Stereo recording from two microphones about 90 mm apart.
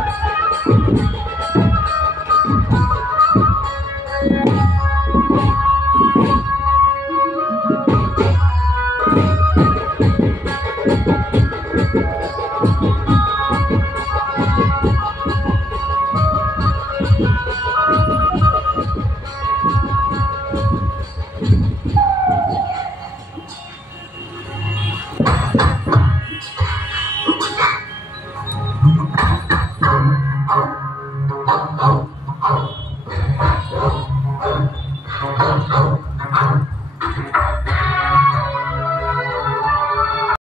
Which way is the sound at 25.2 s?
45° right (ahead or behind).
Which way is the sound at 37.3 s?
10° right (ahead or behind).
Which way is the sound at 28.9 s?
30° right (ahead or behind).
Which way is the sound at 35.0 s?
45° right (ahead or behind).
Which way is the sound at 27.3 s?
40° right (ahead or behind).